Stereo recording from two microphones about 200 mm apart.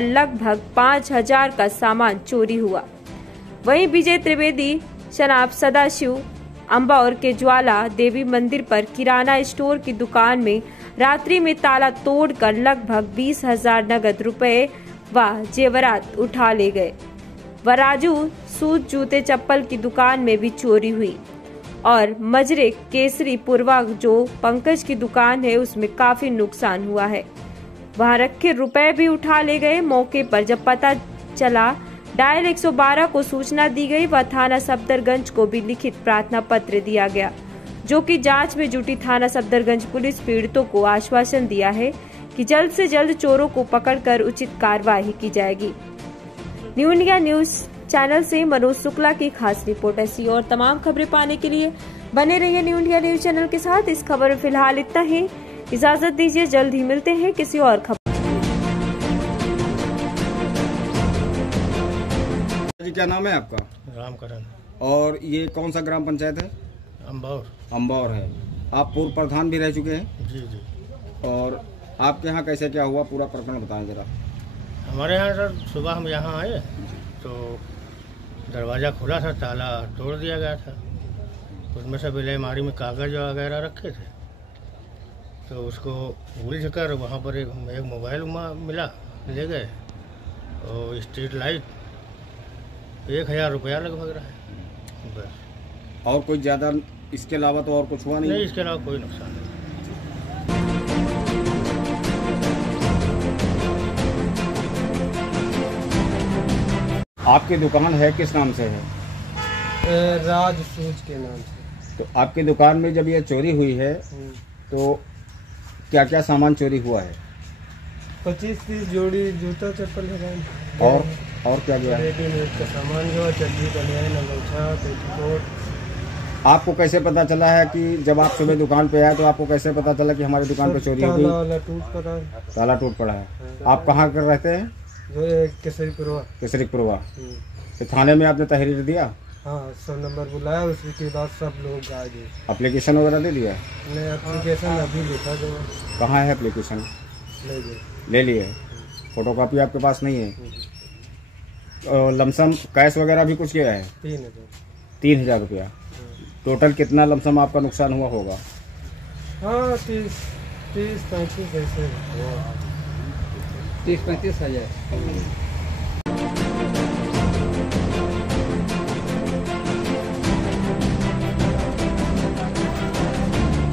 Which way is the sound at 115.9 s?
50° left (ahead or behind).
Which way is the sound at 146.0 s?
40° left (ahead or behind).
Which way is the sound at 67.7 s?
55° left (ahead or behind).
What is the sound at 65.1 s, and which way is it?
A man's voice, 55° left (ahead or behind).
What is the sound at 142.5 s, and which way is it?
Speech, 40° left (ahead or behind).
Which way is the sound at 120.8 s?
45° left (ahead or behind).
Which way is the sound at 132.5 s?
45° left (ahead or behind).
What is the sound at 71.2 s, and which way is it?
A man's voice, 55° left (ahead or behind).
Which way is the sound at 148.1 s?
40° left (ahead or behind).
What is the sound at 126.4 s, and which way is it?
Speech, 40° left (ahead or behind).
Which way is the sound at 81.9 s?
Centre (ahead or behind).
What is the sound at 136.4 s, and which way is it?
Speech, 45° left (ahead or behind).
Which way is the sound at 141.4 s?
20° right (ahead or behind).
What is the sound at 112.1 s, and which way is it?
Speech, 45° left (ahead or behind).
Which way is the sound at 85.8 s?
Centre (ahead or behind).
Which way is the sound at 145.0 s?
30° right (ahead or behind).